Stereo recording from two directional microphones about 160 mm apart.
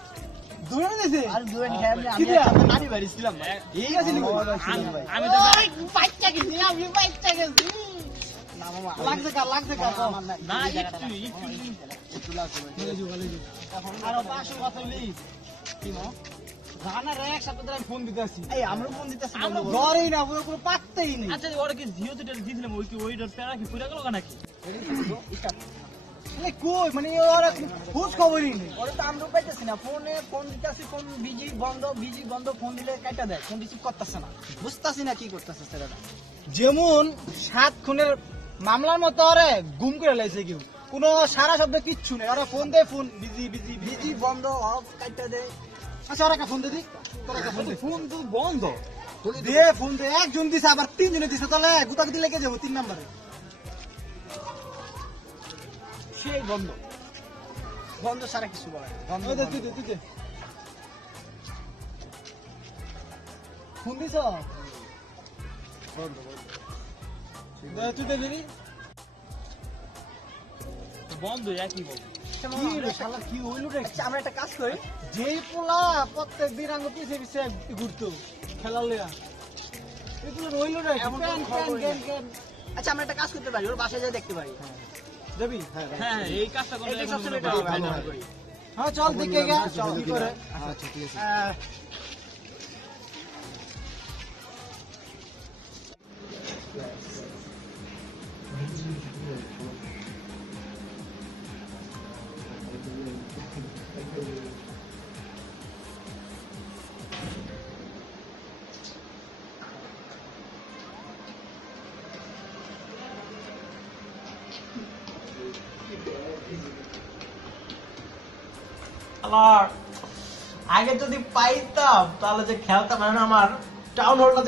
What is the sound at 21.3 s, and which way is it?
Speech, centre (ahead or behind).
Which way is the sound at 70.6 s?
Centre (ahead or behind).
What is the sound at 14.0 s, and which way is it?
Speech, centre (ahead or behind).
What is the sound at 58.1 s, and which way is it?
Speech, centre (ahead or behind).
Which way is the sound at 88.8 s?
10° right (ahead or behind).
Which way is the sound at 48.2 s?
20° right (ahead or behind).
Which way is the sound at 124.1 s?
20° right (ahead or behind).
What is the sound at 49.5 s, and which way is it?
Speech, 15° left (ahead or behind).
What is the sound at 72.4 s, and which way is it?
Speech, 20° left (ahead or behind).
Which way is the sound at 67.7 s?
35° left (ahead or behind).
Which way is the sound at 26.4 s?
15° left (ahead or behind).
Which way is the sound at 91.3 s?
10° right (ahead or behind).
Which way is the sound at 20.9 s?
15° right (ahead or behind).